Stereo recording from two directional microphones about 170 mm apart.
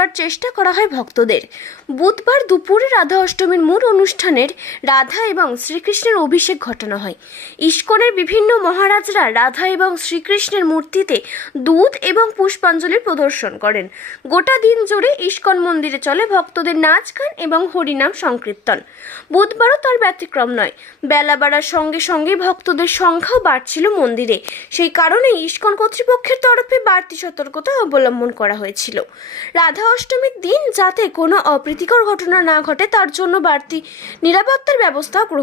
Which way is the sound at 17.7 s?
10° left (ahead or behind).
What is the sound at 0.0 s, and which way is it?
A woman's voice, 20° left (ahead or behind).